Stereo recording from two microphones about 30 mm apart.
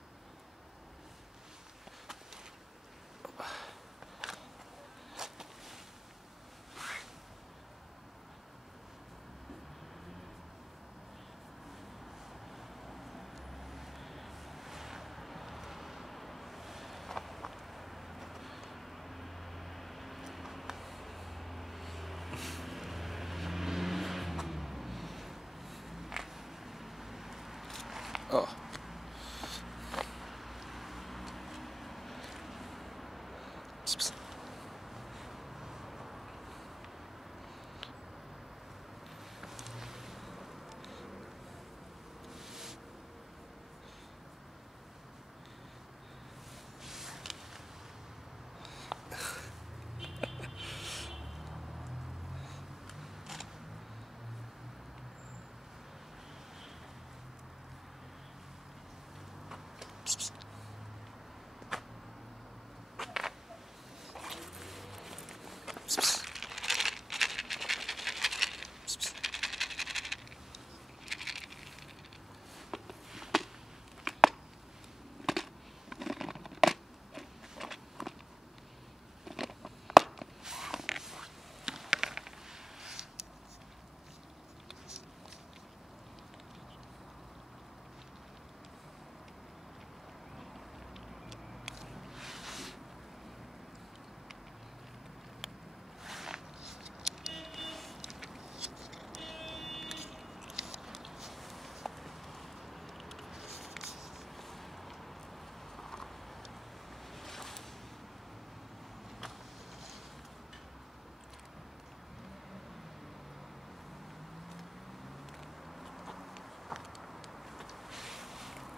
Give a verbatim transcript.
Oh. Psst, psst.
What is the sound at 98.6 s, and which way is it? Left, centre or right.
Vehicle, right.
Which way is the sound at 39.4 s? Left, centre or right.
Centre.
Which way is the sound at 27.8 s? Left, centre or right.
Centre.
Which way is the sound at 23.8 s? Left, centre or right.
Centre.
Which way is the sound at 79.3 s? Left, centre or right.
Centre.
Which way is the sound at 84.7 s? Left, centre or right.
Centre.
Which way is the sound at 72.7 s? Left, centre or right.
Centre.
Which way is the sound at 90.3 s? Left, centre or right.
Centre.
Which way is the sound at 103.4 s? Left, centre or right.
Centre.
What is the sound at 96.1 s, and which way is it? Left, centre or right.
Walk, centre.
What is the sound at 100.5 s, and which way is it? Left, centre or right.
Biting, centre.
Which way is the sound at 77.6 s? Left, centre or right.
Centre.